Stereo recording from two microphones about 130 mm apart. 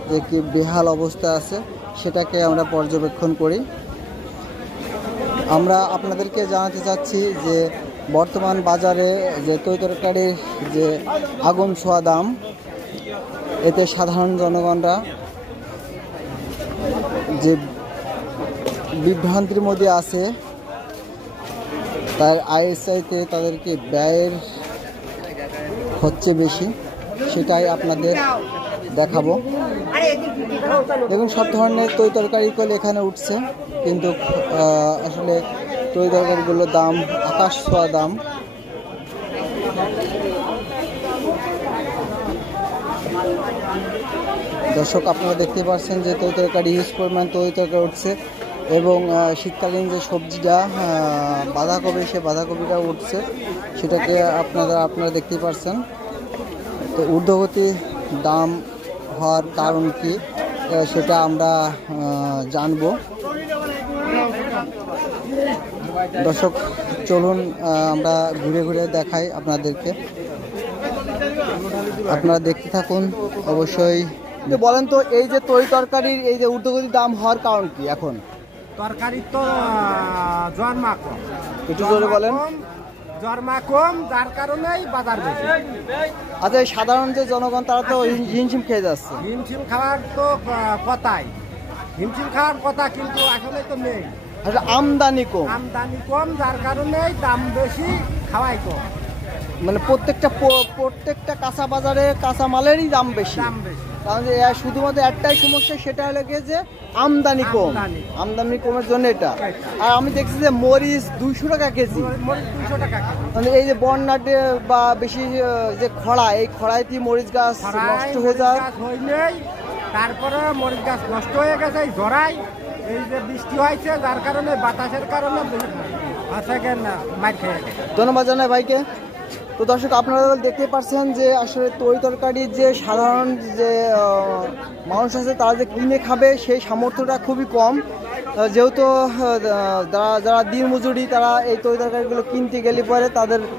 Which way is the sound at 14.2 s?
55° right (ahead or behind).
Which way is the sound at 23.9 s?
35° right (ahead or behind).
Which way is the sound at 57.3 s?
35° right (ahead or behind).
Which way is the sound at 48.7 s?
45° right (ahead or behind).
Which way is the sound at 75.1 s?
30° right (ahead or behind).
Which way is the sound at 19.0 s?
35° right (ahead or behind).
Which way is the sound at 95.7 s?
20° right (ahead or behind).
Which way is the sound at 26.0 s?
40° right (ahead or behind).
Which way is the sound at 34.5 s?
45° right (ahead or behind).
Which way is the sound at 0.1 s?
35° right (ahead or behind).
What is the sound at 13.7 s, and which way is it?
Speech, 35° right (ahead or behind).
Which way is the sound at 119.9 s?
20° right (ahead or behind).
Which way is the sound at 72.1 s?
30° right (ahead or behind).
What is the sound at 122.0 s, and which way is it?
Speech, 15° right (ahead or behind).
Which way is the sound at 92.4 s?
30° right (ahead or behind).